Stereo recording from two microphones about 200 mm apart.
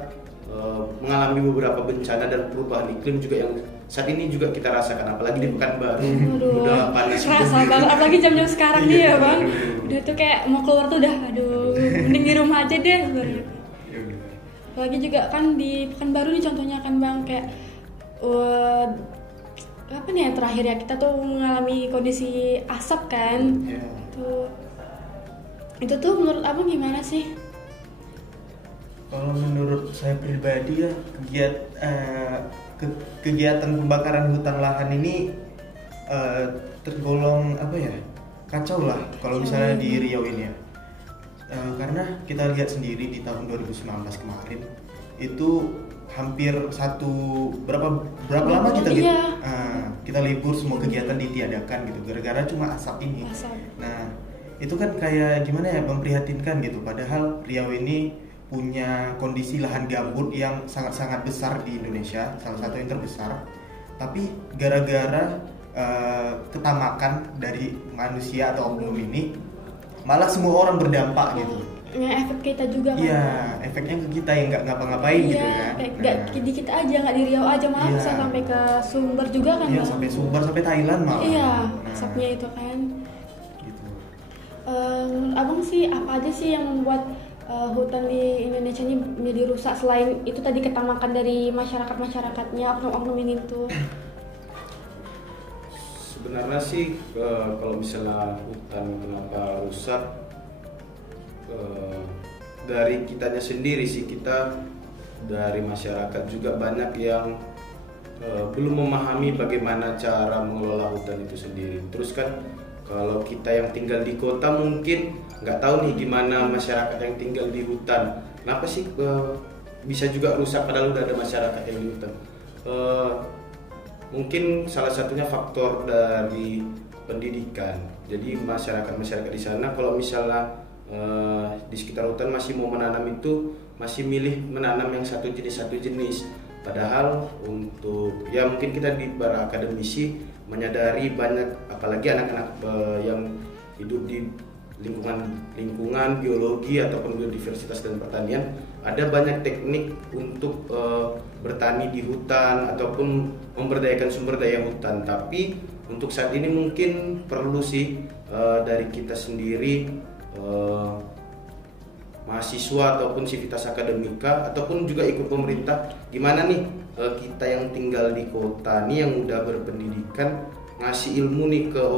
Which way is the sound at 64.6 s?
50° right (ahead or behind).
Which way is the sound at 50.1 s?
50° right (ahead or behind).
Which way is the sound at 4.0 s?
60° right (ahead or behind).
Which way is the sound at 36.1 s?
50° right (ahead or behind).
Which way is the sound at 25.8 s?
35° left (ahead or behind).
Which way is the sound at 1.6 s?
55° right (ahead or behind).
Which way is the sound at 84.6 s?
35° left (ahead or behind).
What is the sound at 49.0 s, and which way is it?
Speech, 35° left (ahead or behind).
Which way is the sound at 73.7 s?
50° right (ahead or behind).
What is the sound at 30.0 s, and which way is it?
A man's voice, 45° right (ahead or behind).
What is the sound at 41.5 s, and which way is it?
A man's voice, 50° right (ahead or behind).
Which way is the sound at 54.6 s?
50° right (ahead or behind).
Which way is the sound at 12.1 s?
35° left (ahead or behind).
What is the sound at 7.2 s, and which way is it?
A woman's voice, 35° left (ahead or behind).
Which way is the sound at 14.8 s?
35° left (ahead or behind).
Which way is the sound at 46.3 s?
50° right (ahead or behind).